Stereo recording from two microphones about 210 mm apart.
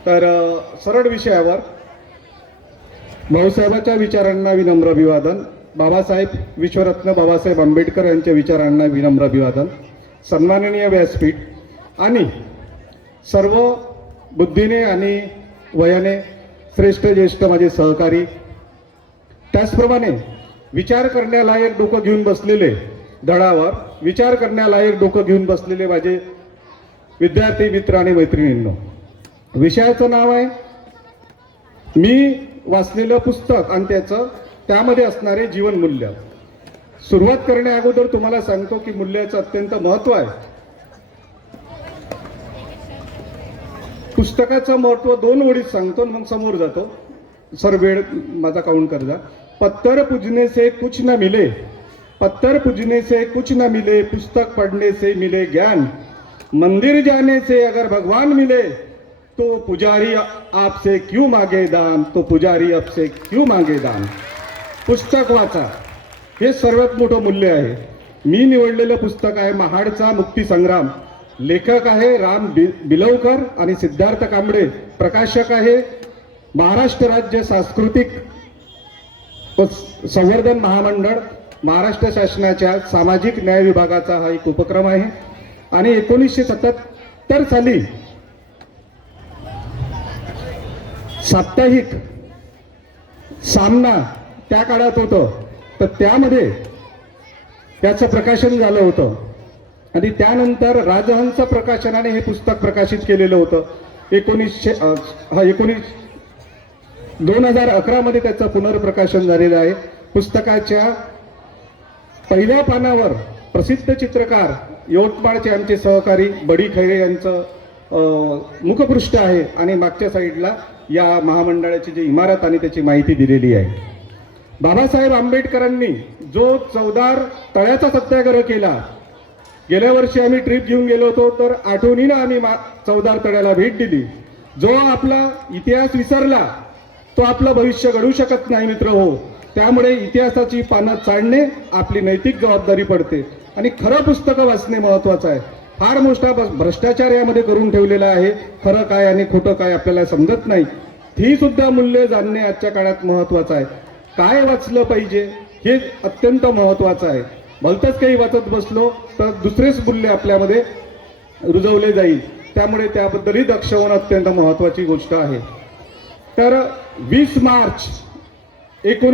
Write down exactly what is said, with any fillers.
तर सरळ विषयावर भाऊसाहेबांच्या विचारांना विनम्र अभिवादन. बाबासाहेब विश्वरत्न बाबासाहेब आंबेडकर यांच्या विचारांना विनम्र अभिवादन. सन्माननीय व्यासपीठ आणि सर्व बुद्धीने आणि वयाने श्रेष्ठ ज्येष्ठ माझे सहकारी, त्याचप्रमाणे विचार करण्यालायक डोकं घेऊन बसलेले धडावर विचार करण्यालायक डोकं घेऊन बसलेले माझे विद्यार्थी मित्र आणि मैत्रिणींनो, विषयाचं नाव आहे मी वाचलेलं पुस्तक आणि त्याचं त्यामध्ये असणारे जीवनमूल्य. सुरुवात करण्या अगोदर तुम्हाला सांगतो की मूल्याचं अत्यंत महत्त्व आहे. पुस्तकाचं महत्त्व दोन ओळीत सांगतो मग समोर जातो. सर वेळ माझा काउंट कर जा. पत्थर पूजने से कुछ न मिले, पत्थर पूजने से कुछ न मिले, पुस्तक पढ़ने से मिले ज्ञान, मंदिर जाने से अगर भगवान मिले तो पुजारी आपसे क्यों मांगे दान, तो पुजारी आपसे क्यों मांगे दान. पुस्तक वाचा, हे सर्वात मोठं मूल्य आहे. मी निवडलेलं पुस्तक आहे महाडचा मुक्तीसंग्राम. लेखक आहे राम बिलवकर आणि सिद्धार्थ कांबळे. प्रकाशक आहे महाराष्ट्र राज्य सांस्कृतिक संवर्धन महामंडळ, महाराष्ट्र शासनाच्या सामाजिक न्याय विभागाचा हा एक उपक्रम आहे. आणि एकोणीसशे सत्याहत्तर साली साप्ताहिक सामना त्या काळात होतं, तर त्यामध्ये त्याचं प्रकाशन झालं होतं आणि त्यानंतर राजहंस प्रकाशनाने हे पुस्तक प्रकाशित केलेलं होतं. एकोणीसशे हा एकोणीस दोन हजार अकरामध्ये त्याचं पुनर्प्रकाशन झालेलं आहे. पुस्तकाच्या पहिल्या पानावर प्रसिद्ध चित्रकार यवतमाळचे आमचे सहकारी बडी खैरे यांचं मुखपृष्ठ आहे आणि मागच्या साईडला या महामंडळाची जी इमारत आणि त्याची माहिती दिलेली आहे. बाबासाहेब आंबेडकरांनी जो चौदार तळ्याचा सत्याग्रह केला, गेल्या वर्षी आम्ही ट्रिप घेऊन गेलो होतो तर आठवणीनं आम्ही चौदार तळ्याला भेट दिली. जो आपला इतिहास विसरला तो आपलं भविष्य घडू शकत नाही मित्र हो. त्यामुळे इतिहासाची पानं चाळणे आपली नैतिक जबाबदारी पडते आणि खरं पुस्तकं वाचणे महत्त्वाचं आहे. फार मोठा भ्रष्टाचार यामध्ये करून ठेवलेला आहे. खरं काय आणि खोटं काय आपल्याला समजत नाही. ही सुद्धा मूल्य जाणणे आजच्या काळात महत्त्वाचं आहे. काय वाचलं पाहिजे हे अत्यंत महत्त्वाचं आहे. भलतंच काही वाचत बसलो तर दुसरेच मूल्य आपल्यामध्ये रुजवले जाईल. त्यामुळे त्याबद्दलही दक्ष होणं अत्यंत महत्त्वाची गोष्ट आहे. तर वीस मार्च एकोणीस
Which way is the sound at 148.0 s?
50° right (ahead or behind).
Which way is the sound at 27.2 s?
45° right (ahead or behind).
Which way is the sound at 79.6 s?
45° right (ahead or behind).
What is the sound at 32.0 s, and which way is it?
A man's voice, 45° right (ahead or behind).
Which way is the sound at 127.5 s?
45° right (ahead or behind).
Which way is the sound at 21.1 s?
45° right (ahead or behind).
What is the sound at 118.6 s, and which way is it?
A man's voice, 45° right (ahead or behind).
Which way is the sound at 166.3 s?
45° right (ahead or behind).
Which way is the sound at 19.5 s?
45° right (ahead or behind).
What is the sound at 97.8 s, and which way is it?
Speech, 45° right (ahead or behind).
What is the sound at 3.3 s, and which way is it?
A man's voice, 50° right (ahead or behind).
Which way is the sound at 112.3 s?
50° right (ahead or behind).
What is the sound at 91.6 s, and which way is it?
Speech, 45° right (ahead or behind).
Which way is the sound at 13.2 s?
45° right (ahead or behind).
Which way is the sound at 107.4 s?
45° right (ahead or behind).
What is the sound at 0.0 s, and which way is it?
A man's voice, 45° right (ahead or behind).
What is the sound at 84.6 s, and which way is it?
A man's voice, 45° right (ahead or behind).